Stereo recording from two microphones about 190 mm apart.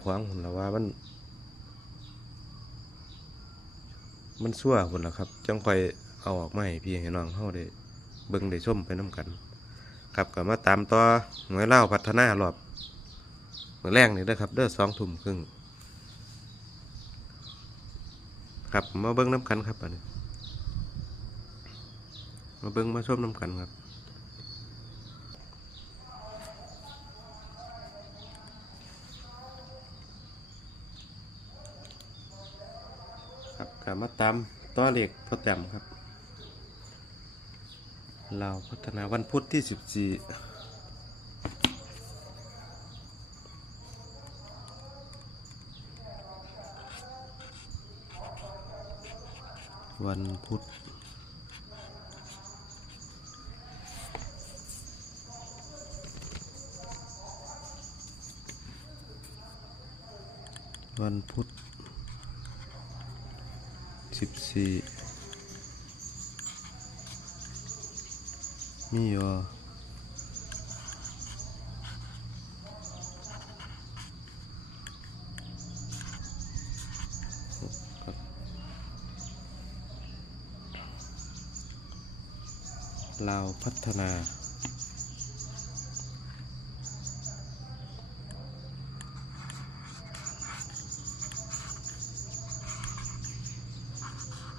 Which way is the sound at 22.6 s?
10° left (ahead or behind).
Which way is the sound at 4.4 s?
Centre (ahead or behind).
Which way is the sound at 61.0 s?
45° left (ahead or behind).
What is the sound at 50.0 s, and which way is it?
Speech, 30° left (ahead or behind).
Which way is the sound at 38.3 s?
5° left (ahead or behind).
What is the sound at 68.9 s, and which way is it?
Speech, 45° left (ahead or behind).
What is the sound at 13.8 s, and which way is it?
Speech, 5° left (ahead or behind).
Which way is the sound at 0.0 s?
Centre (ahead or behind).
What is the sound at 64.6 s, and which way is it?
Speech, 45° left (ahead or behind).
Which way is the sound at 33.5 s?
20° left (ahead or behind).